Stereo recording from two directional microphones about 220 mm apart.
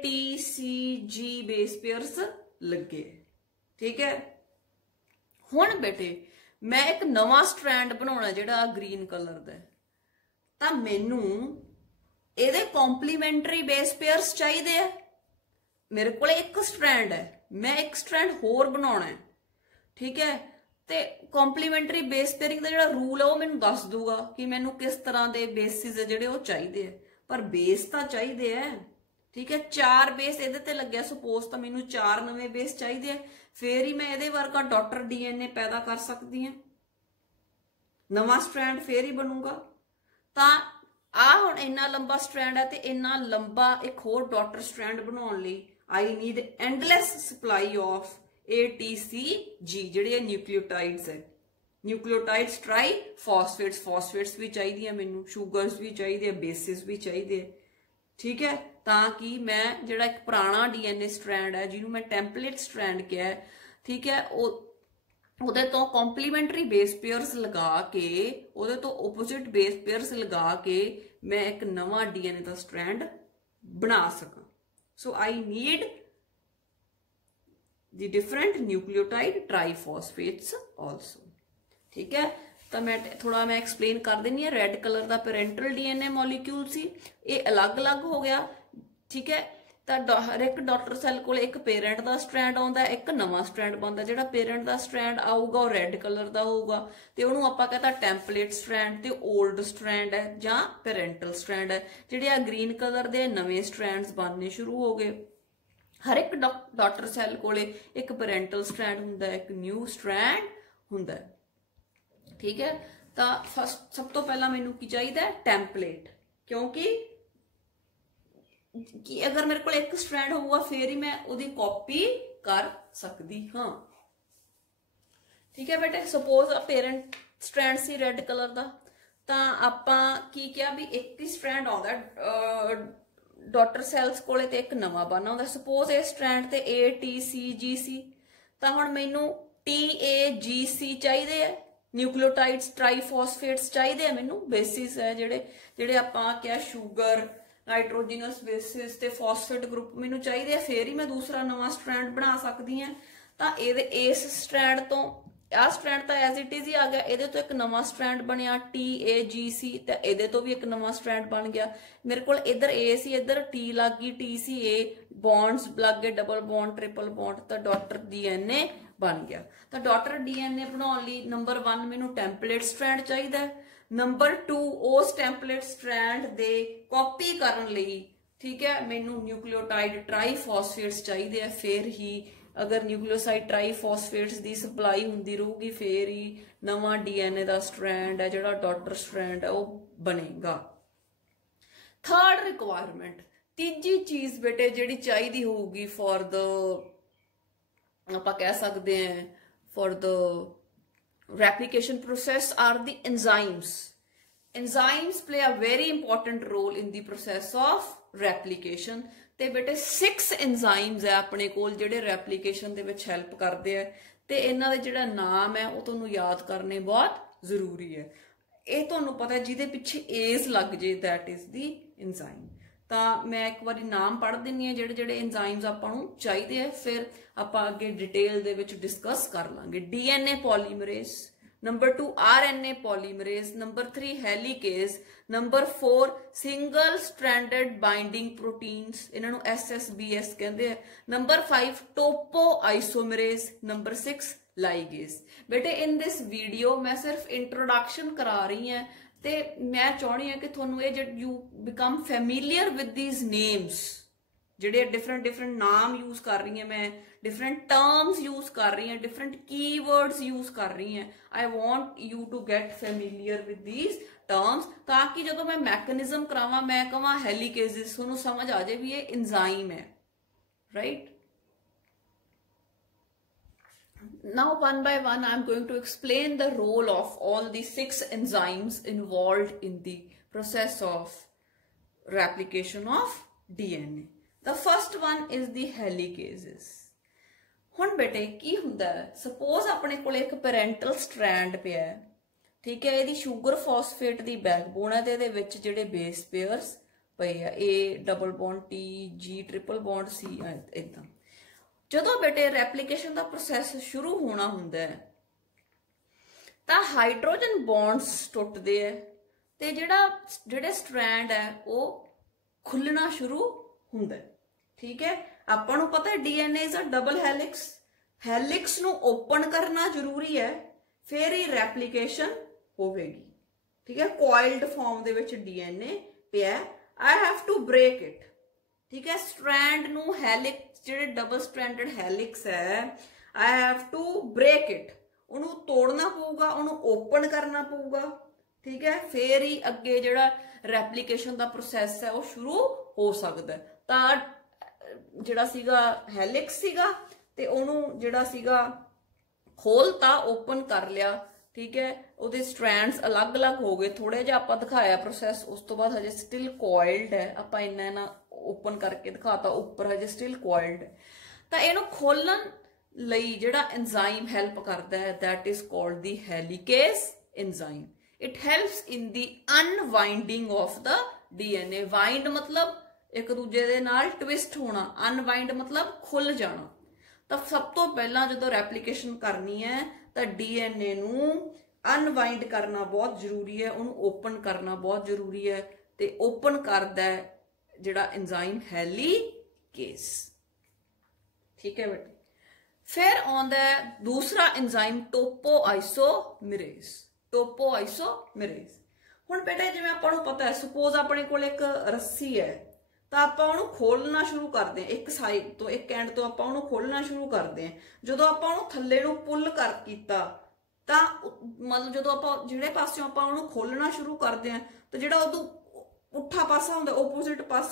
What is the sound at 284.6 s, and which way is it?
A woman's voice, 45° left (ahead or behind).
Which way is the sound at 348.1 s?
50° left (ahead or behind).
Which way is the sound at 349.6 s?
45° left (ahead or behind).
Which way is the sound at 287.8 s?
45° left (ahead or behind).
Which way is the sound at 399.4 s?
45° left (ahead or behind).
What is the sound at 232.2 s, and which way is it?
A woman's voice, 45° left (ahead or behind).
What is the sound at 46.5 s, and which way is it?
A woman's voice, 50° left (ahead or behind).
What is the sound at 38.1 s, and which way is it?
A woman's voice, 50° left (ahead or behind).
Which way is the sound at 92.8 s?
50° left (ahead or behind).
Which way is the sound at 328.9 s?
45° left (ahead or behind).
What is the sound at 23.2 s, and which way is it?
A woman's voice, 45° left (ahead or behind).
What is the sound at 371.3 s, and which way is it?
A woman's voice, 45° left (ahead or behind).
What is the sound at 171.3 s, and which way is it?
Speech, 45° left (ahead or behind).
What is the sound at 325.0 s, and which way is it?
A woman's voice, 50° left (ahead or behind).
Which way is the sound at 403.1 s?
50° left (ahead or behind).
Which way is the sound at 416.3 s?
50° left (ahead or behind).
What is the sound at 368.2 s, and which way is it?
A woman's voice, 45° left (ahead or behind).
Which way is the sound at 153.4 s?
45° left (ahead or behind).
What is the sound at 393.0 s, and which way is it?
A woman's voice, 45° left (ahead or behind).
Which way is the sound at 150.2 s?
45° left (ahead or behind).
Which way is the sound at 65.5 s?
45° left (ahead or behind).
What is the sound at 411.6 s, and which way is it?
Speech, 45° left (ahead or behind).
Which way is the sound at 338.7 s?
50° left (ahead or behind).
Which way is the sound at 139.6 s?
50° left (ahead or behind).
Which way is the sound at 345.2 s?
45° left (ahead or behind).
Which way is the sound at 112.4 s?
45° left (ahead or behind).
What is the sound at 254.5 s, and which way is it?
A woman's voice, 50° left (ahead or behind).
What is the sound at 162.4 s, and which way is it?
Speech, 50° left (ahead or behind).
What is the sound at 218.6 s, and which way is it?
A woman's voice, 45° left (ahead or behind).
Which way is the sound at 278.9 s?
45° left (ahead or behind).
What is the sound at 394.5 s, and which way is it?
Speech, 50° left (ahead or behind).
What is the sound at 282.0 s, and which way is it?
A woman's voice, 50° left (ahead or behind).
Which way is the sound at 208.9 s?
45° left (ahead or behind).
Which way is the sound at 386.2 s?
45° left (ahead or behind).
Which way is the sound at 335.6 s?
45° left (ahead or behind).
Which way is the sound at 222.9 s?
45° left (ahead or behind).